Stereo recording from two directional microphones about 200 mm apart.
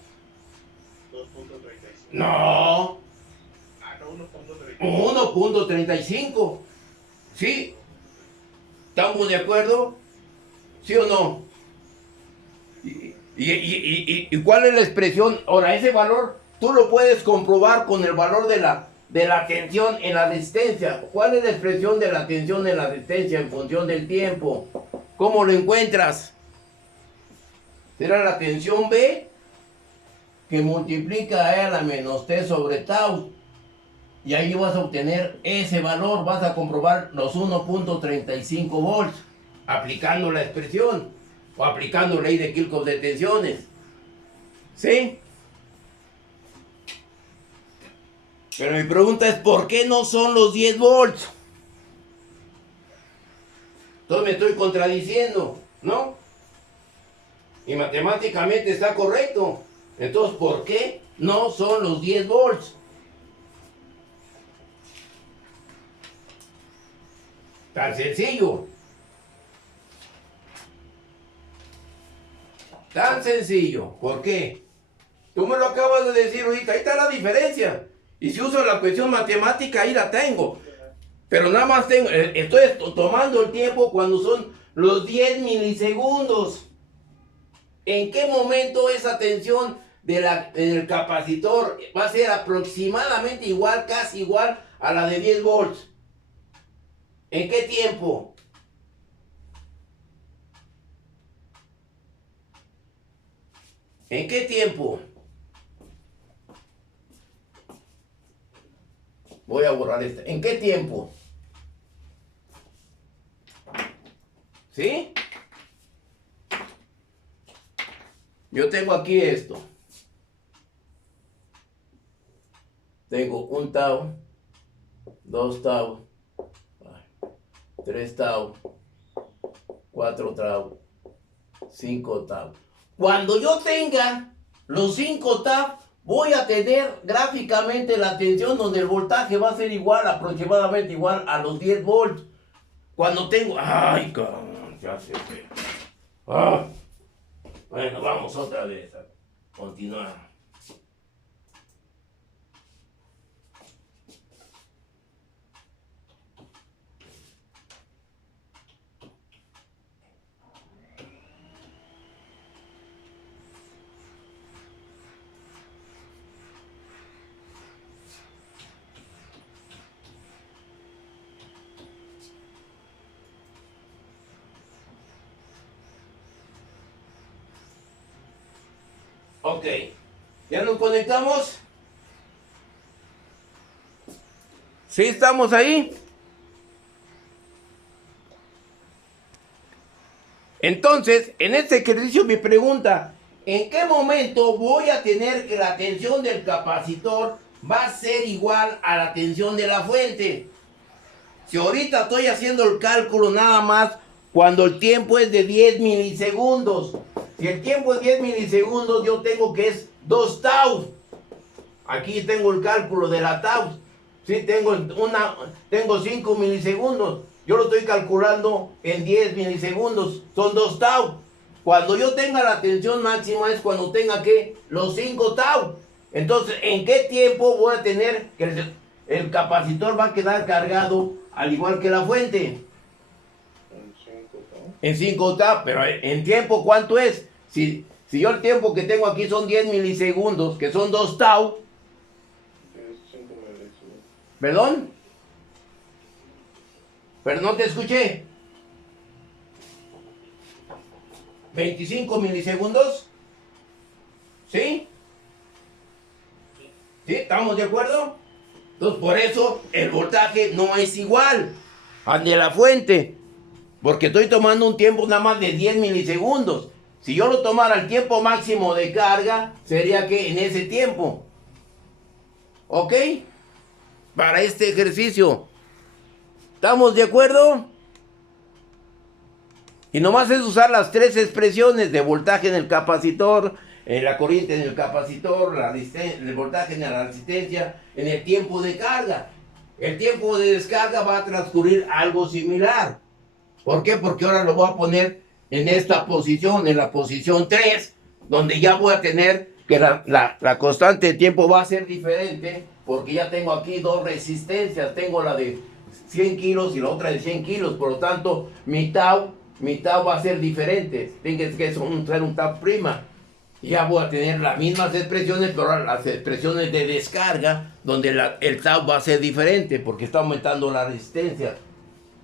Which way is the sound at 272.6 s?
20° left (ahead or behind).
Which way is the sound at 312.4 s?
15° left (ahead or behind).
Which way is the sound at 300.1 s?
5° left (ahead or behind).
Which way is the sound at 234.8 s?
30° left (ahead or behind).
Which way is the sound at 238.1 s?
5° left (ahead or behind).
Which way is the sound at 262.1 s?
25° right (ahead or behind).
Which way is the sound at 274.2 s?
40° left (ahead or behind).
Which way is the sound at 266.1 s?
Centre (ahead or behind).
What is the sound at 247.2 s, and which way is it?
Speech, 5° right (ahead or behind).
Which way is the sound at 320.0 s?
30° left (ahead or behind).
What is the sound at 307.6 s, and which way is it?
A man's voice, centre (ahead or behind).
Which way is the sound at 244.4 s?
20° left (ahead or behind).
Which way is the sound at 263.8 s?
55° left (ahead or behind).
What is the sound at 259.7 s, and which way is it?
Speech, 55° right (ahead or behind).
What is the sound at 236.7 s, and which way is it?
Speech, centre (ahead or behind).